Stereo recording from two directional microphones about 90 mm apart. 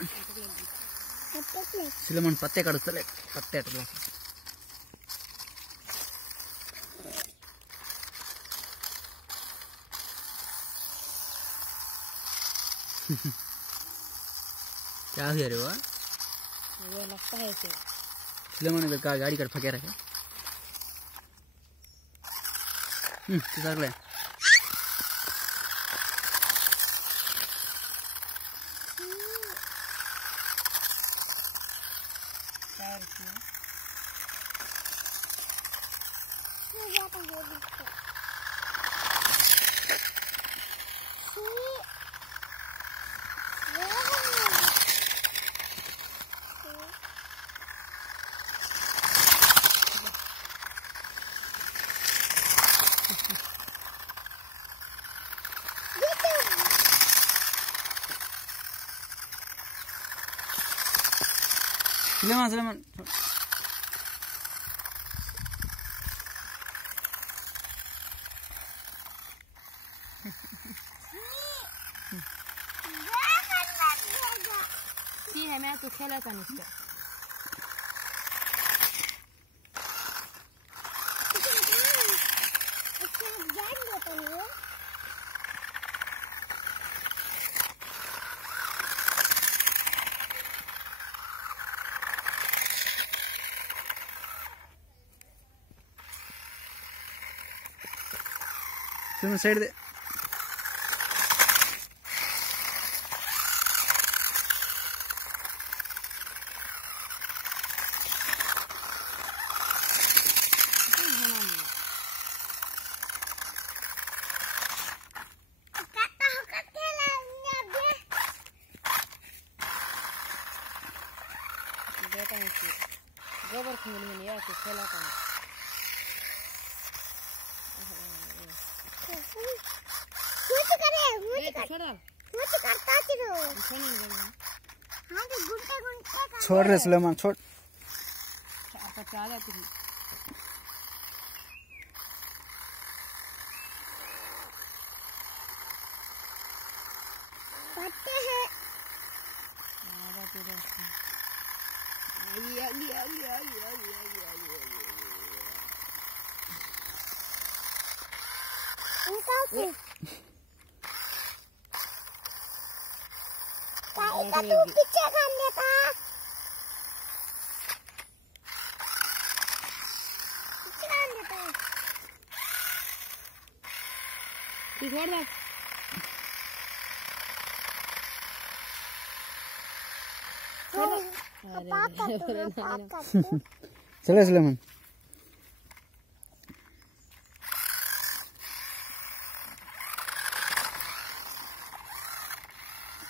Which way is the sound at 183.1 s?
30° right (ahead or behind).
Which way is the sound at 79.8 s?
35° right (ahead or behind).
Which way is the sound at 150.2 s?
25° right (ahead or behind).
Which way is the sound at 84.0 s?
45° right (ahead or behind).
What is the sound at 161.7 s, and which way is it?
Crushing, 40° right (ahead or behind).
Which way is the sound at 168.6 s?
30° right (ahead or behind).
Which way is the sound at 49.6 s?
40° right (ahead or behind).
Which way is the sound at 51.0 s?
80° left.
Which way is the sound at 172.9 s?
15° left (ahead or behind).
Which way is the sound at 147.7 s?
30° right (ahead or behind).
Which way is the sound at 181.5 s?
40° right (ahead or behind).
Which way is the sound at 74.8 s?
55° right (ahead or behind).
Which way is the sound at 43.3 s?
25° left (ahead or behind).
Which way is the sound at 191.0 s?
35° right (ahead or behind).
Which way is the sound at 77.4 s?
35° right (ahead or behind).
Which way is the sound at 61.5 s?
5° right (ahead or behind).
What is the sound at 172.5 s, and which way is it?
Ratchet, 10° left (ahead or behind).